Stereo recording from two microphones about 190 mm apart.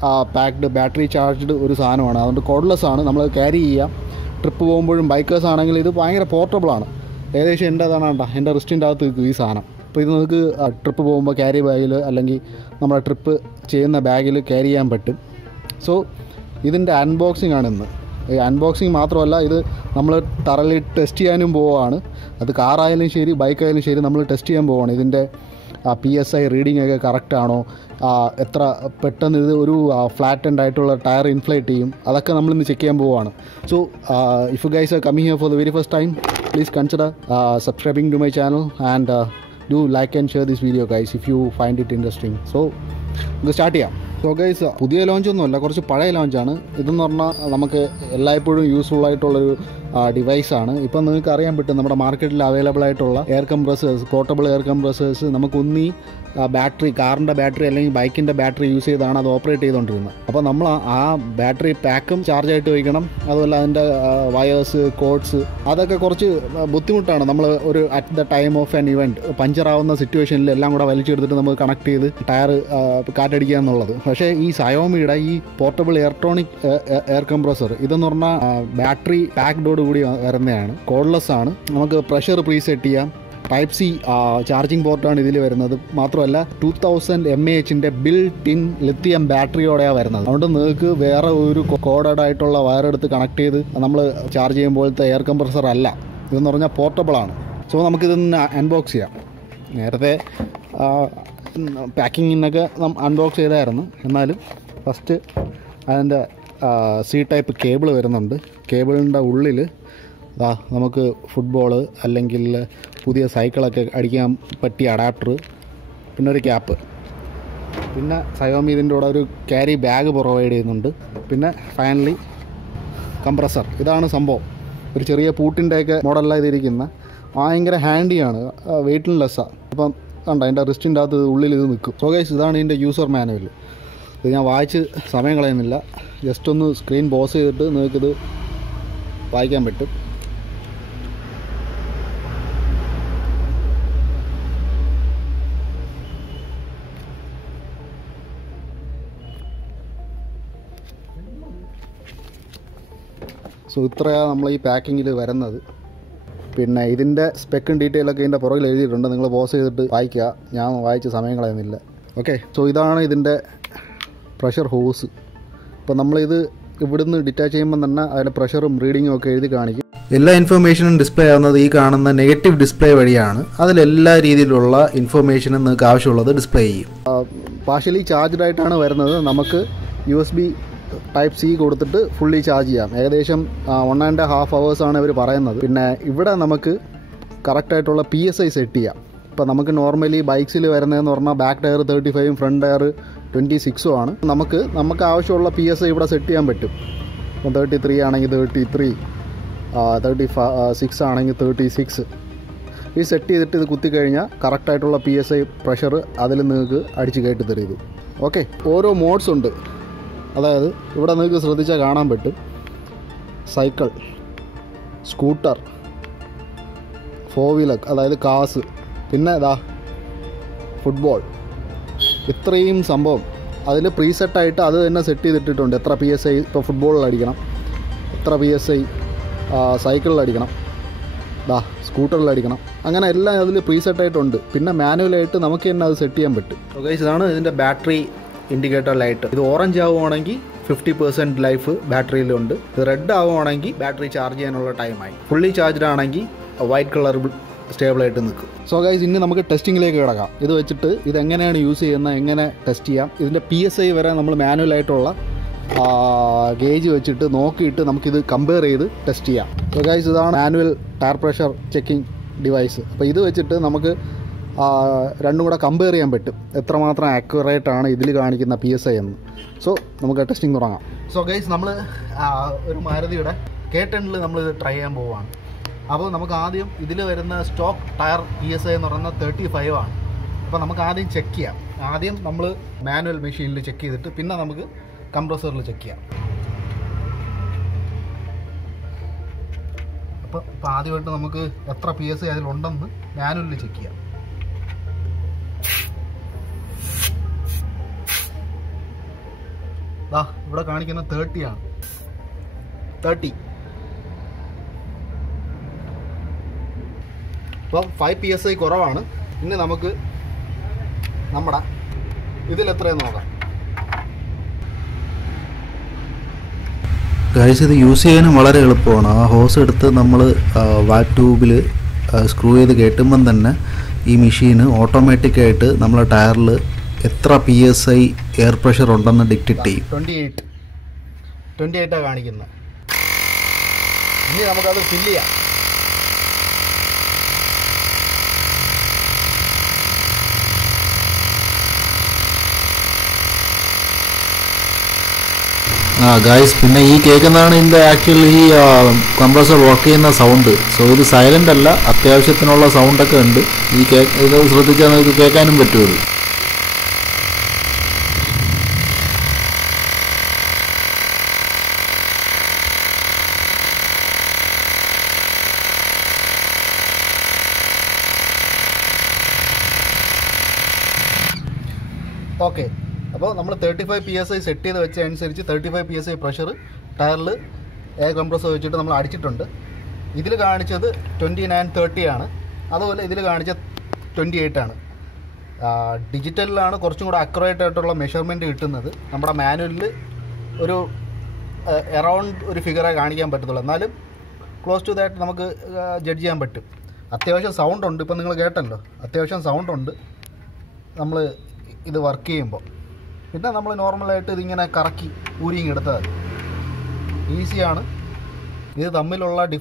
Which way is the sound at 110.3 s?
40° right (ahead or behind).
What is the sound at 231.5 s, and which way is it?
Speech, 20° right (ahead or behind).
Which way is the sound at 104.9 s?
55° right (ahead or behind).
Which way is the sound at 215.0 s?
25° right (ahead or behind).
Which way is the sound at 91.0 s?
35° right (ahead or behind).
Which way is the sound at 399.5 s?
35° left (ahead or behind).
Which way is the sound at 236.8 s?
Centre (ahead or behind).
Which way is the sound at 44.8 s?
30° right (ahead or behind).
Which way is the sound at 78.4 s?
50° right (ahead or behind).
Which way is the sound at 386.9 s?
35° left (ahead or behind).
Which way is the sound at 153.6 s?
45° right (ahead or behind).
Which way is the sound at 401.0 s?
30° left (ahead or behind).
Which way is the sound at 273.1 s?
25° right (ahead or behind).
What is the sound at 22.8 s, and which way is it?
Speech, 25° right (ahead or behind).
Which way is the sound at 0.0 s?
25° right (ahead or behind).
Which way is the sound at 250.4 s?
25° right (ahead or behind).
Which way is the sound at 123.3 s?
45° right (ahead or behind).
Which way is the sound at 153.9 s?
30° right (ahead or behind).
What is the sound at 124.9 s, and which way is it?
Speech, 30° right (ahead or behind).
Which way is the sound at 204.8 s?
15° right (ahead or behind).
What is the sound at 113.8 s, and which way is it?
Speech, 40° right (ahead or behind).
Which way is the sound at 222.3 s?
25° right (ahead or behind).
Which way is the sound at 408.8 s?
35° left (ahead or behind).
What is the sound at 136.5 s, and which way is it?
Speech, 30° right (ahead or behind).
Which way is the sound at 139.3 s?
35° right (ahead or behind).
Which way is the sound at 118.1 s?
50° right (ahead or behind).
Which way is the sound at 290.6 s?
20° right (ahead or behind).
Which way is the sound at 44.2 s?
50° right (ahead or behind).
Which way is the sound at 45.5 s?
35° right (ahead or behind).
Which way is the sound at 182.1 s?
15° right (ahead or behind).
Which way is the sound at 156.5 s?
20° right (ahead or behind).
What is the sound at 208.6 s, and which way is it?
Speech, 30° right (ahead or behind).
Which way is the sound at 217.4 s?
25° right (ahead or behind).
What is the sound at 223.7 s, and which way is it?
Speech, 20° right (ahead or behind).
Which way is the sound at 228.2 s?
20° right (ahead or behind).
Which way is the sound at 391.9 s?
35° left (ahead or behind).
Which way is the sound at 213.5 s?
25° right (ahead or behind).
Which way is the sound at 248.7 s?
25° right (ahead or behind).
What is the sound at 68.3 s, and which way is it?
Speech, 40° right (ahead or behind).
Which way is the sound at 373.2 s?
30° left (ahead or behind).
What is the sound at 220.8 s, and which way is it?
Speech, 30° right (ahead or behind).